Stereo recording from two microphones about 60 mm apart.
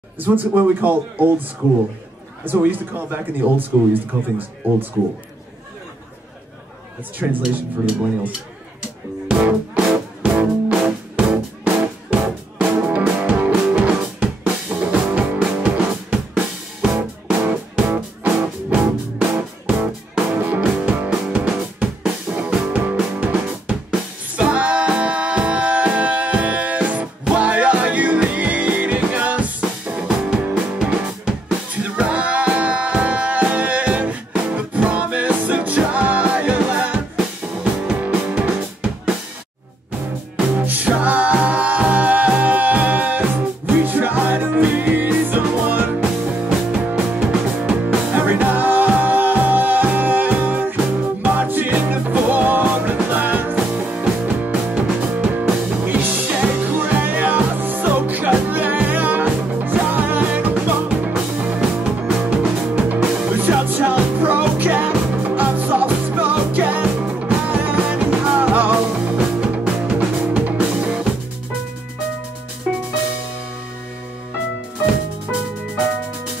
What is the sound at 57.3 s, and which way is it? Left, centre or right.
Music, right.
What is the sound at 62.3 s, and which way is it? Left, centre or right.
Music, right.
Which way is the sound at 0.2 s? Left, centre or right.
Right.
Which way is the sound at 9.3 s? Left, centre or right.
Right.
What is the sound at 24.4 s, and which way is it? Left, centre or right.
Music, right.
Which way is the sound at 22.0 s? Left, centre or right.
Right.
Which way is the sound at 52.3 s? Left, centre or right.
Right.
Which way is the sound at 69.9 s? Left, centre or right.
Right.